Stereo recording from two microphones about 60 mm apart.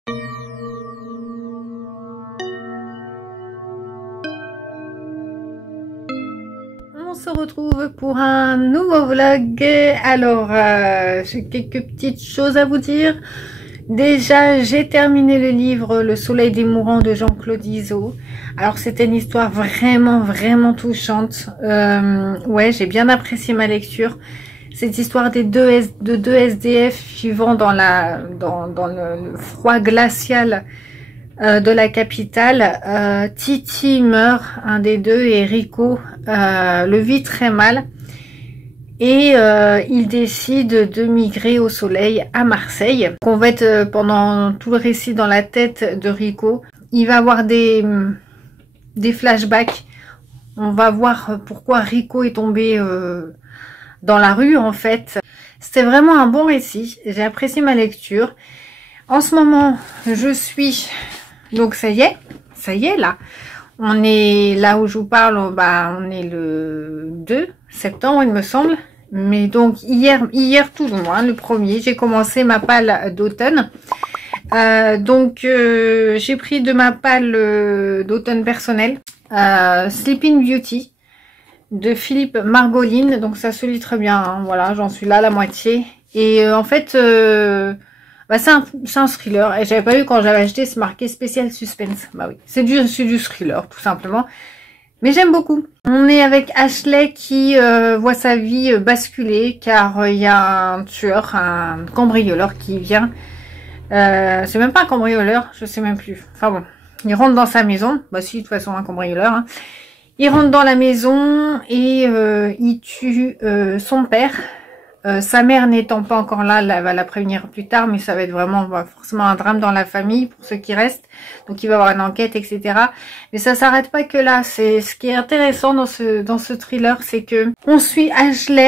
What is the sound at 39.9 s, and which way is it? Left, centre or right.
Speech, centre.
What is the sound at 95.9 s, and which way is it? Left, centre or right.
Speech, left.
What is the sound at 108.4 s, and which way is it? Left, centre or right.
Speech, centre.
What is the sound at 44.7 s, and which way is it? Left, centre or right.
Speech, centre.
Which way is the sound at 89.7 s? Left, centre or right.
Left.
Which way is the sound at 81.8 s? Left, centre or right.
Centre.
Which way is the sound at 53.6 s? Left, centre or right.
Centre.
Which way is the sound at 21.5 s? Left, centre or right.
Centre.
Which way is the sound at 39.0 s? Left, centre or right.
Centre.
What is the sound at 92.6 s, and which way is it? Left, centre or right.
Speech, left.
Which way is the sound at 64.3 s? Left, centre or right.
Centre.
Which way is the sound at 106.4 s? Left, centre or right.
Left.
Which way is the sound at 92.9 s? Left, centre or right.
Centre.